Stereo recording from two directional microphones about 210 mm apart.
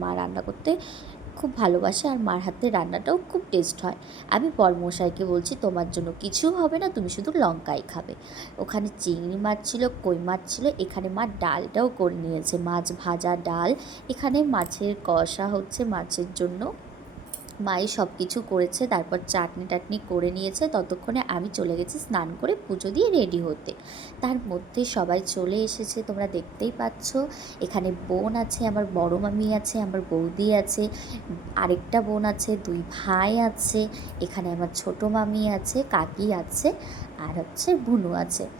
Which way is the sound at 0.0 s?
25° right (ahead or behind).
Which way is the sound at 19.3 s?
25° right (ahead or behind).